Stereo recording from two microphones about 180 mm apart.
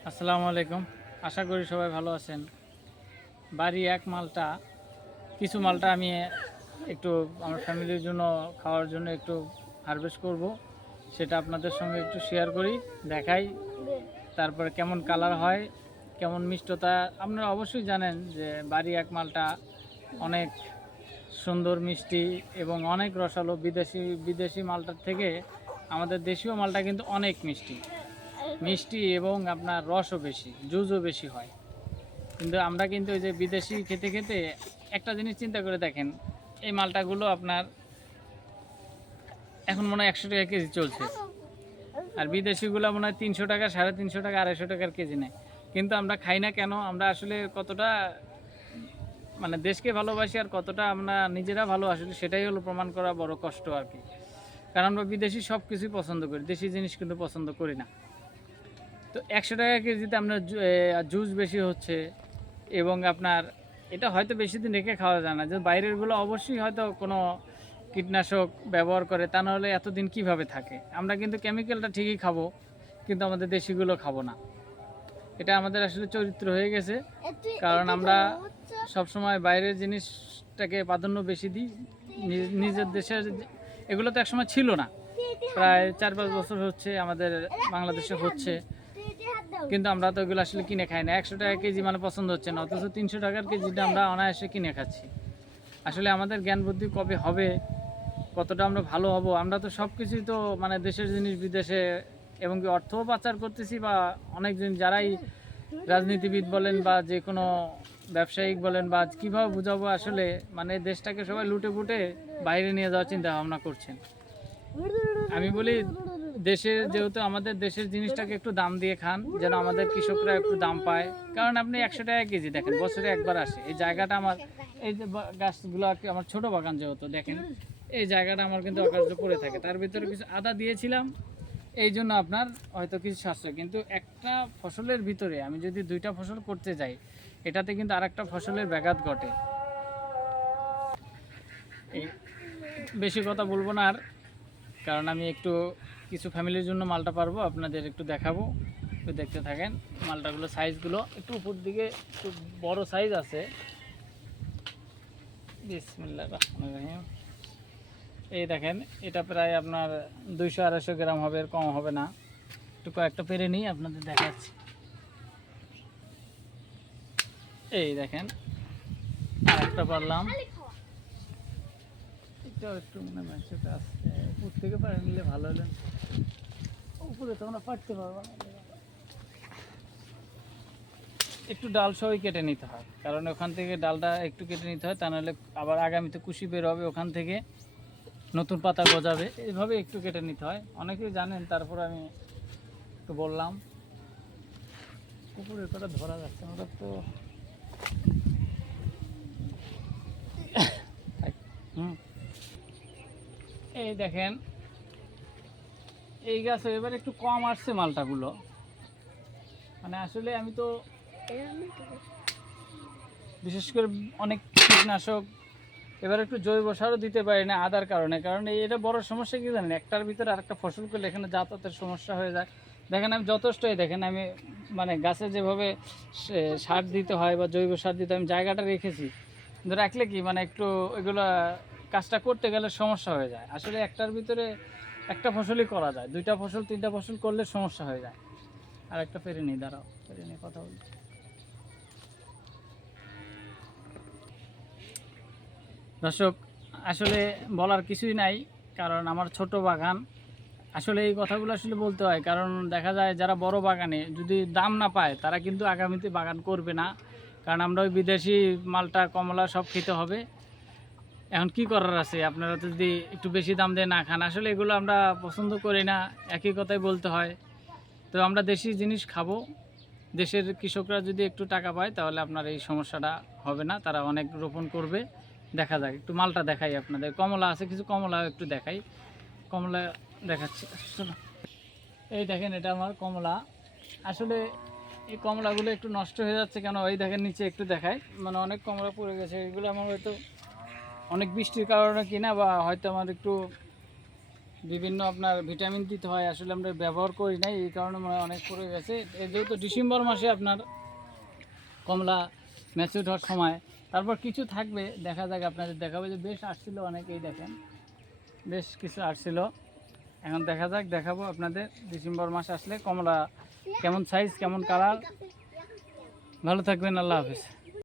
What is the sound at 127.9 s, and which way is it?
Speech, 55° right (ahead or behind).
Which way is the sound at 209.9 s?
5° right (ahead or behind).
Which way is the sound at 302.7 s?
15° right (ahead or behind).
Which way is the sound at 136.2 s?
Centre (ahead or behind).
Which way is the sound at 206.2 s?
10° right (ahead or behind).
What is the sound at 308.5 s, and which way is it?
Speech, 15° right (ahead or behind).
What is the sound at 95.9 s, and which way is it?
A man's voice, 5° left (ahead or behind).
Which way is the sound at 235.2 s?
10° left (ahead or behind).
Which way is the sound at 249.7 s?
10° right (ahead or behind).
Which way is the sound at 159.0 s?
10° right (ahead or behind).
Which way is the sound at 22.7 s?
10° left (ahead or behind).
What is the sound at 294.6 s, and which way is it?
Speech, 30° right (ahead or behind).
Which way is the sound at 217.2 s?
Centre (ahead or behind).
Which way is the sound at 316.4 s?
5° right (ahead or behind).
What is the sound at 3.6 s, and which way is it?
Speech, 5° left (ahead or behind).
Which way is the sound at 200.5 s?
20° right (ahead or behind).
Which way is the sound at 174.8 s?
15° right (ahead or behind).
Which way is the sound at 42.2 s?
Centre (ahead or behind).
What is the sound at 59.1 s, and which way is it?
Speech, centre (ahead or behind).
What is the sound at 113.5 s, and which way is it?
Speech, 5° right (ahead or behind).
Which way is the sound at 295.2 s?
30° right (ahead or behind).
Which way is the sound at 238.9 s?
5° right (ahead or behind).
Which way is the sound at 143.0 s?
Centre (ahead or behind).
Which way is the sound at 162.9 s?
Centre (ahead or behind).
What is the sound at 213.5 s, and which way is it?
Speech, 5° right (ahead or behind).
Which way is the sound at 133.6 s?
40° right (ahead or behind).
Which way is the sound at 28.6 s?
5° right (ahead or behind).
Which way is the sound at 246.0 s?
10° right (ahead or behind).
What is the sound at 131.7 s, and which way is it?
Speech, 25° right (ahead or behind).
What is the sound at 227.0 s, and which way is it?
Speech, centre (ahead or behind).